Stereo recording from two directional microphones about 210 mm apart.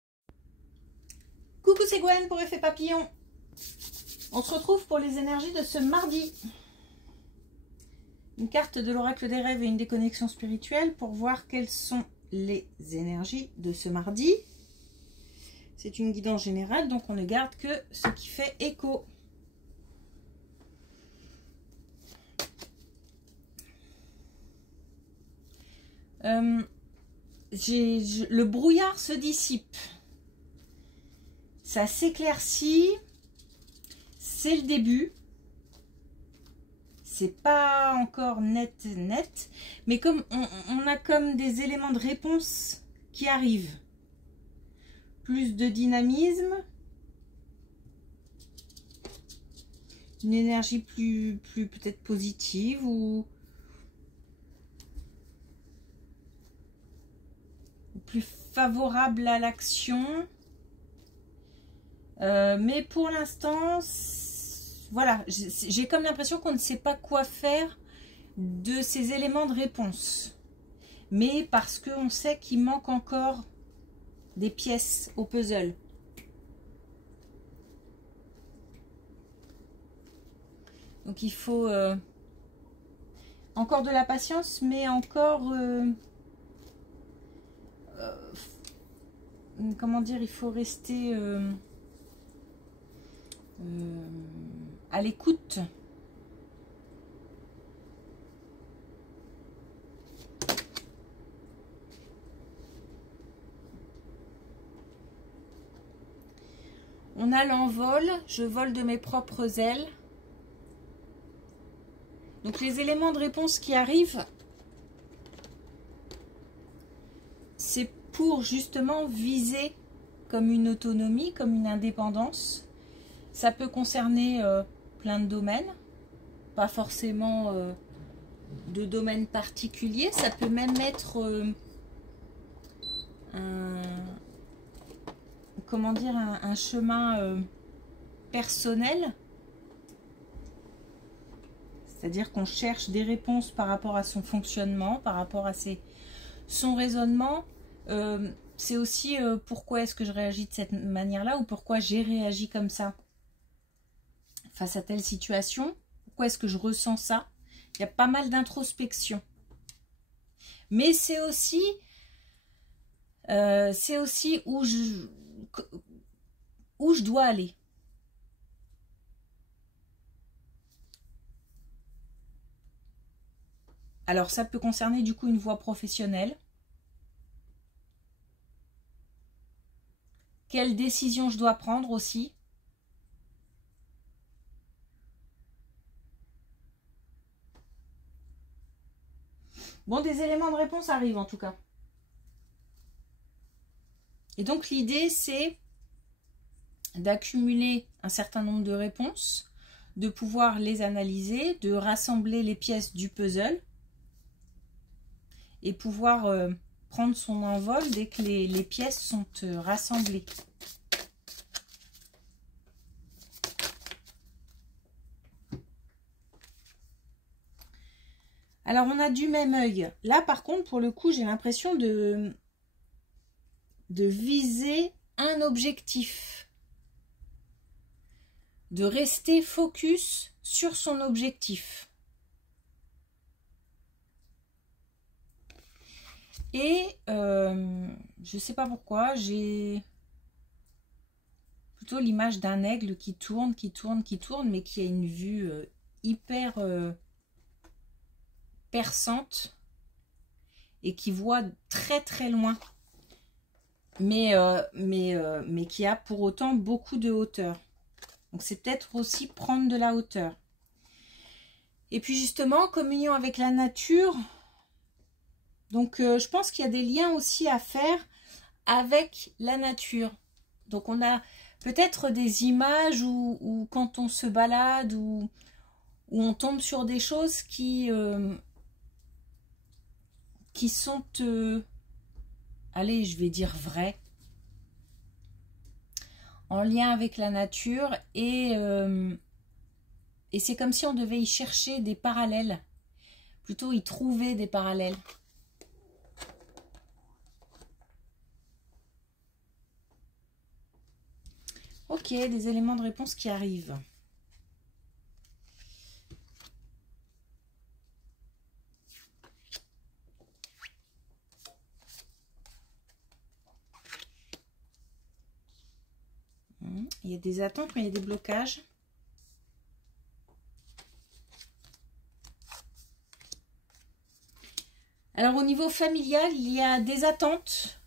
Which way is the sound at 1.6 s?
40° right (ahead or behind).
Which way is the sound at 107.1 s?
35° right (ahead or behind).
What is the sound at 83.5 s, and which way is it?
Speech, 25° right (ahead or behind).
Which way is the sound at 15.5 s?
35° right (ahead or behind).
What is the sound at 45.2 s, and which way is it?
A woman's voice, 30° right (ahead or behind).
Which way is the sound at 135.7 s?
30° right (ahead or behind).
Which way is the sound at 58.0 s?
30° right (ahead or behind).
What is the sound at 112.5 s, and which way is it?
Speech, 35° right (ahead or behind).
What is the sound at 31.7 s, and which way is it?
Speech, 30° right (ahead or behind).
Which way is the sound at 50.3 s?
30° right (ahead or behind).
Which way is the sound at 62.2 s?
30° right (ahead or behind).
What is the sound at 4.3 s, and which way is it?
Speech, 30° right (ahead or behind).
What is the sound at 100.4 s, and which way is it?
Typewriter, 15° right (ahead or behind).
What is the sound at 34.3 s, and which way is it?
A woman's voice, 30° right (ahead or behind).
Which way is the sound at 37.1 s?
30° right (ahead or behind).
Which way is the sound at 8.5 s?
30° right (ahead or behind).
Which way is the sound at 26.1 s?
30° right (ahead or behind).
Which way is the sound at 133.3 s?
35° right (ahead or behind).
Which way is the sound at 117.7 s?
35° right (ahead or behind).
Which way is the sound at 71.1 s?
30° right (ahead or behind).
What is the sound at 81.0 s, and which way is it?
Speech, 35° right (ahead or behind).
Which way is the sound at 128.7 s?
35° right (ahead or behind).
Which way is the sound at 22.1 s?
20° right (ahead or behind).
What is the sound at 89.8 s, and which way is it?
Speech, 30° right (ahead or behind).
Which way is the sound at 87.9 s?
30° right (ahead or behind).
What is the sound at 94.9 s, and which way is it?
Speech, 30° right (ahead or behind).